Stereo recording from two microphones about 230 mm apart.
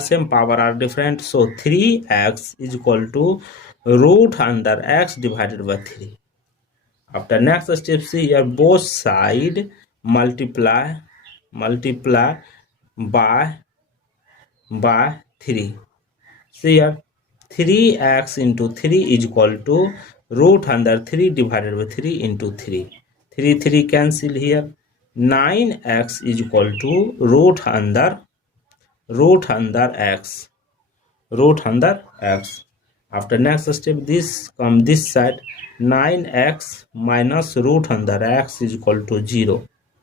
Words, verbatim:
same power are different, so three x is equal to root under x divided by three. After next step, see here both side multiply multiply by by three. See here three x into three is equal to root under three divided by three into three. three three cancel here. nine x is equal to root under root under x root under x. After next step, this come this side, nine x minus root under x is equal to zero.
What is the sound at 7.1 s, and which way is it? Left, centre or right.
Speech, left.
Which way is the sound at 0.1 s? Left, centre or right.
Left.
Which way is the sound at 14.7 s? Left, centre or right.
Left.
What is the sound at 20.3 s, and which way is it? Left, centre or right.
Speech, left.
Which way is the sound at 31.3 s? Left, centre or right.
Left.